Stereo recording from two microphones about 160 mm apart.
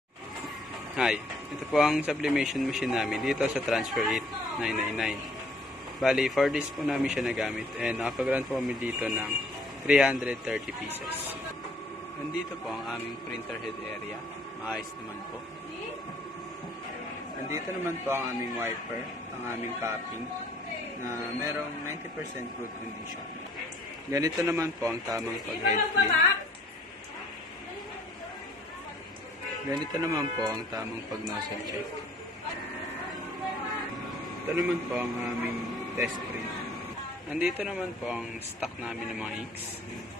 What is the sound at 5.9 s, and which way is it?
Speech, centre (ahead or behind).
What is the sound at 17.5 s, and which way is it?
A man's voice, 15° right (ahead or behind).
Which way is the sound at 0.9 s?
5° right (ahead or behind).